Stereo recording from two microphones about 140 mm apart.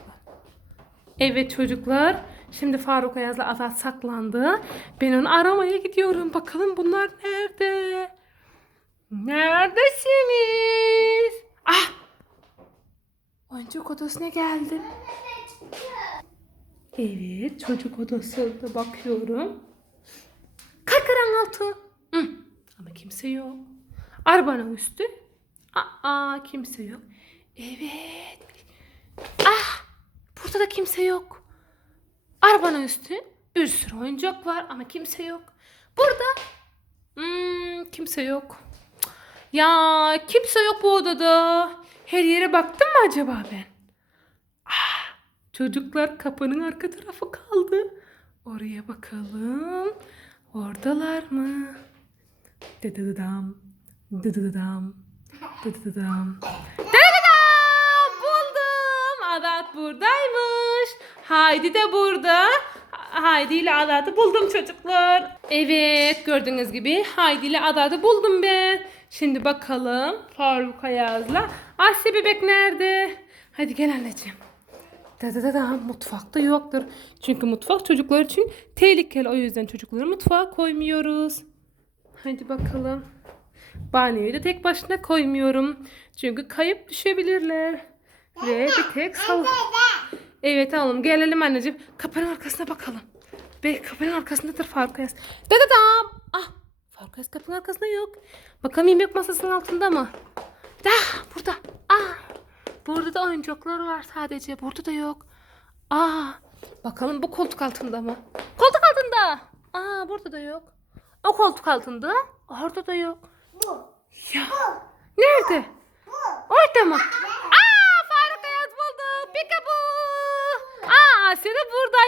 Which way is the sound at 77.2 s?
45° right (ahead or behind).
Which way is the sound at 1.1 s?
5° right (ahead or behind).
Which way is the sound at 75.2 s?
20° right (ahead or behind).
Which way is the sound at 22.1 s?
Centre (ahead or behind).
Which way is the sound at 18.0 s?
25° left (ahead or behind).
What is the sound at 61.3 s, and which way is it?
A woman's voice, centre (ahead or behind).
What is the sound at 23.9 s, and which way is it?
A woman's voice, centre (ahead or behind).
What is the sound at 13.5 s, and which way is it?
A woman's voice, 25° left (ahead or behind).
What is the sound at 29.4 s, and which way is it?
Wail, 5° left (ahead or behind).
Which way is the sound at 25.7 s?
5° right (ahead or behind).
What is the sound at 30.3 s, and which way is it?
A woman's voice, 5° left (ahead or behind).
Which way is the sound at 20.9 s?
10° left (ahead or behind).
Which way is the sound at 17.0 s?
10° left (ahead or behind).